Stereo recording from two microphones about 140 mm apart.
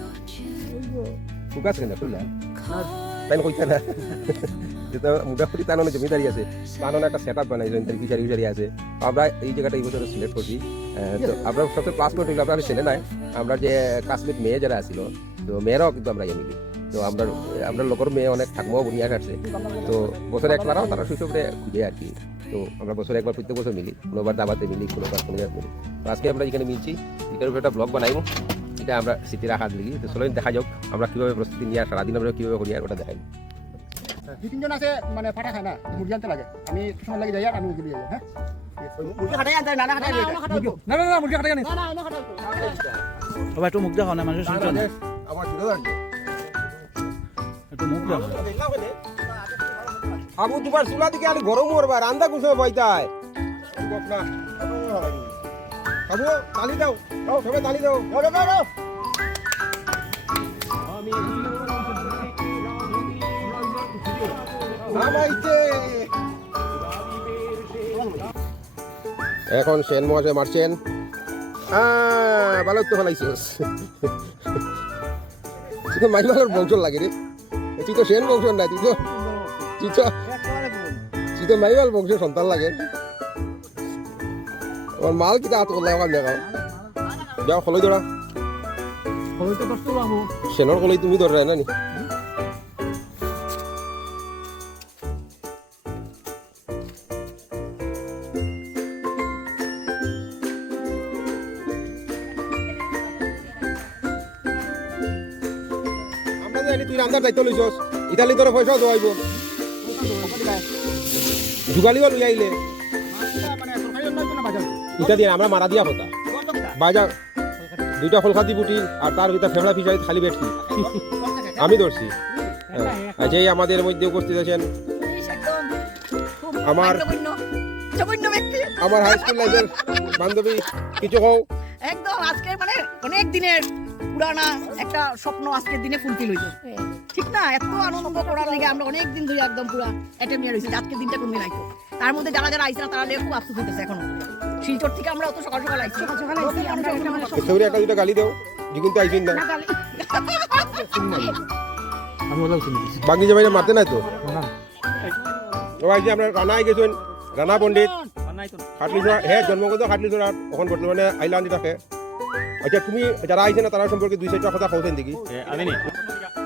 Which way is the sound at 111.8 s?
35° right (ahead or behind).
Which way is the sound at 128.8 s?
75° right (ahead or behind).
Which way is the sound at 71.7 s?
30° right (ahead or behind).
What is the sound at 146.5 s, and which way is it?
Speech, 15° right (ahead or behind).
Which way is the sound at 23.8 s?
20° right (ahead or behind).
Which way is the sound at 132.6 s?
10° left (ahead or behind).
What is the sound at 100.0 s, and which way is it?
Music, centre (ahead or behind).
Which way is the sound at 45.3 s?
30° right (ahead or behind).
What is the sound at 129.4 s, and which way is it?
Music, 90° right.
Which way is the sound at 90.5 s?
45° right (ahead or behind).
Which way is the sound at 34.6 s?
10° right (ahead or behind).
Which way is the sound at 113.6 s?
15° right (ahead or behind).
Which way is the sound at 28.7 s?
5° right (ahead or behind).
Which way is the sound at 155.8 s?
70° right (ahead or behind).